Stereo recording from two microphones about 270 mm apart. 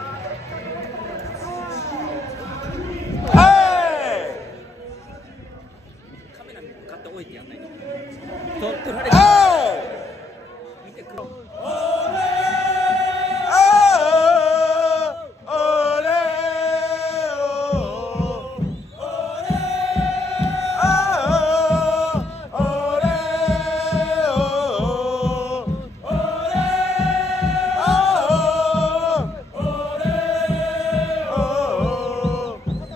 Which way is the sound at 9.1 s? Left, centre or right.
Left.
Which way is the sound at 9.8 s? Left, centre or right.
Centre.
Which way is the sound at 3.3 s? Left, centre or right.
Centre.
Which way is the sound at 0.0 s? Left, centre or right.
Centre.